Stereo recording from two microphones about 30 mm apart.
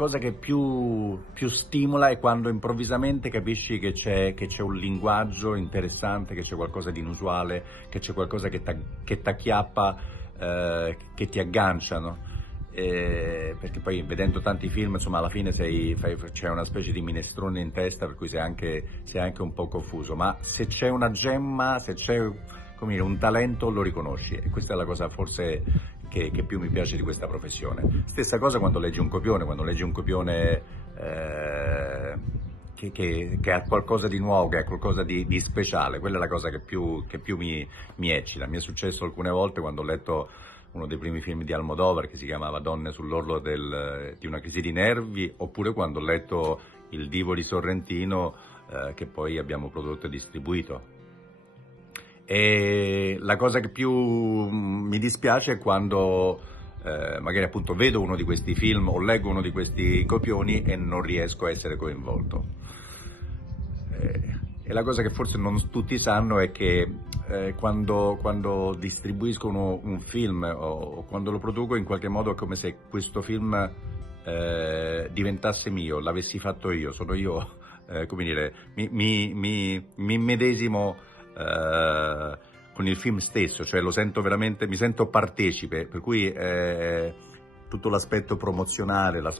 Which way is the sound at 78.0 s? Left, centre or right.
Left.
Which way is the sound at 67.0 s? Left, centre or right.
Left.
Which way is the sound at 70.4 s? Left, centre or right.
Left.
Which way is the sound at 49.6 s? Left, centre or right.
Left.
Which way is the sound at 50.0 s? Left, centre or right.
Left.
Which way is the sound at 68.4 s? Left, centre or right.
Left.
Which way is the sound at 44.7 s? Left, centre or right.
Left.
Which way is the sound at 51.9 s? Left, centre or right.
Left.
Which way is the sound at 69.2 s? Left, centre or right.
Left.